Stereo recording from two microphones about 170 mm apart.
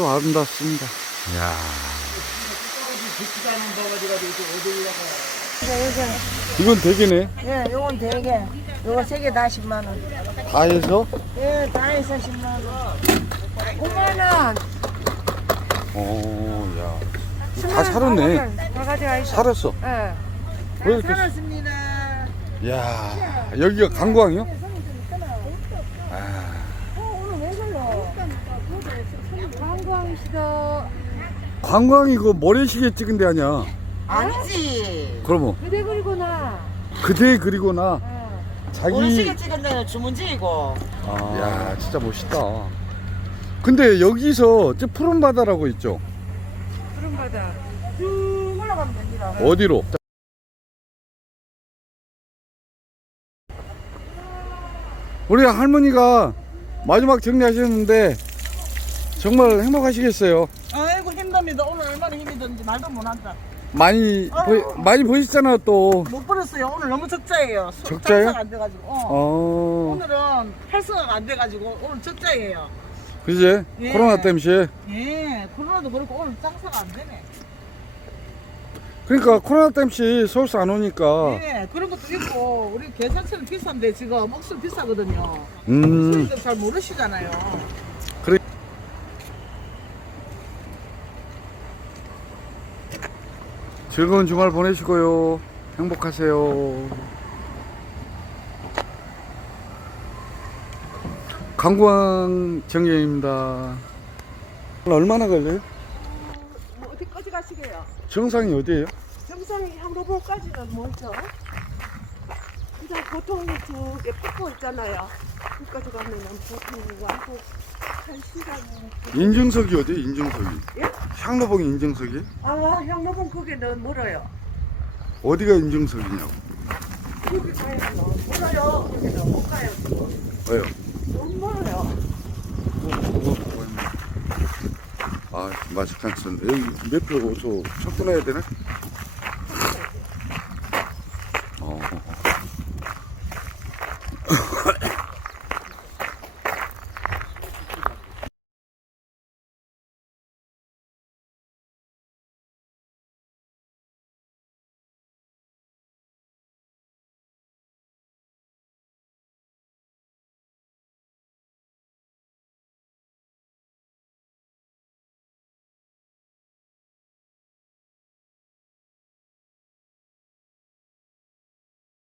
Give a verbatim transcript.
아름답습니다. 이야. 이건 대게네? 예, 요건 대게. 요거 세 개 다 십만 원. 다 해서? 예, 다 해서 십만 원. 오만 원. 오, 야. 다 살았네. 다 가져가. 살았어. 예. 왜 이렇게 살았습니다. 야, 여기가 강광이요? 아. 오늘 왜 살러? 강광이시다. 관광이 그 모래시계 찍은 데 아니야? 아니지. 그러면 그대 그리고나 그대 그리고나 어. 자기 모래시계 찍은 데는 주문지이고. 아, 야, 진짜 멋있다. 근데 여기서 저 푸른 바다라고 있죠? 푸른 바다 쭉 올라가면 됩니다. 어디로? 우리 할머니가 마지막 정리하셨는데 정말 행복하시겠어요? 아이고 힘듭니다. 오늘 얼마나 힘이 드는지 말도 못한다. 많이 어. 보, 많이 보시잖아. 또 못 버렸어요. 오늘 너무 적자예요. 적자예요? 장사가 안 돼가지고. 어. 어. 오늘은 활성화가 안 돼가지고 오늘 적자예요. 그지? 예. 코로나 때문에. 예, 코로나도 그렇고 오늘 장사가 안 되네. 그러니까 코로나 때문에 서울서 안 오니까. 예, 그런 것도 있고 우리 계산서는 비싼데 지금 억수로 비싸거든요. 음. 수익도 잘 모르시잖아요. 그래. 즐거운 주말 보내시고요. 행복하세요. 강광 정예입니다. 얼마나 걸려요? 뭐 어디까지 가시게요? 정상이 어디예요? 정상이 향로봉까지는 멀죠. 그냥 보통 저게 폭포 있잖아요. 여기까지 가면 보통 완도 한 시간. 인증석이 어디예요? 인증석이? 예? 향로봉 인증석이? 아, 향로봉 거기는 멀어요. 어디가 인증석이냐고? 거기 가요. 멀어요. 거기는 못 가요. 왜요? 너무 멀어요. 아, 맛있게 했었는데. 여기 매표 오서 접근해야 되네? 어.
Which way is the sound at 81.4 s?
55° right (ahead or behind).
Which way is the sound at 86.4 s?
90° right.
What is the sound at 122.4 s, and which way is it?
Speech, 65° left (ahead or behind).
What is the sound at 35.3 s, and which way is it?
Speech, 15° left (ahead or behind).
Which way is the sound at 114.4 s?
30° left (ahead or behind).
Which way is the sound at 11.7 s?
30° right (ahead or behind).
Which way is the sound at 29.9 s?
30° right (ahead or behind).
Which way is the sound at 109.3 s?
35° left (ahead or behind).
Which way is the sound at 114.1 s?
40° left (ahead or behind).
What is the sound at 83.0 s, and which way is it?
Speech, 60° right (ahead or behind).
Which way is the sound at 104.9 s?
15° left (ahead or behind).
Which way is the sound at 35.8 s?
30° left (ahead or behind).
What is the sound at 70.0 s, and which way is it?
Speech, 50° right (ahead or behind).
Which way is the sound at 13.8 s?
35° left (ahead or behind).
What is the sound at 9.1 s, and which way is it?
Speech, 10° left (ahead or behind).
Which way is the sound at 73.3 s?
Centre (ahead or behind).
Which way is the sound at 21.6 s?
70° right (ahead or behind).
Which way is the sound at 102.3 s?
10° left (ahead or behind).